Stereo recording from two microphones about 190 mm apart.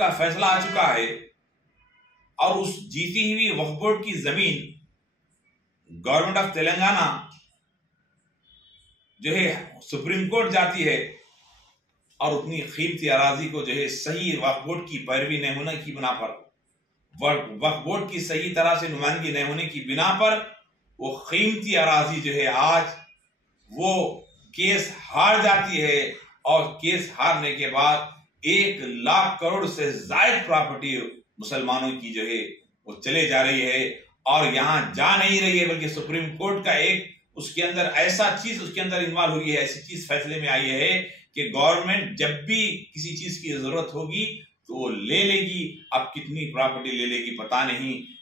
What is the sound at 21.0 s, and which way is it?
A man's voice, centre (ahead or behind).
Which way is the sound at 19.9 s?
15° right (ahead or behind).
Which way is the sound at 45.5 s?
Centre (ahead or behind).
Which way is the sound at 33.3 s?
Centre (ahead or behind).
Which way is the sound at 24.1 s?
Centre (ahead or behind).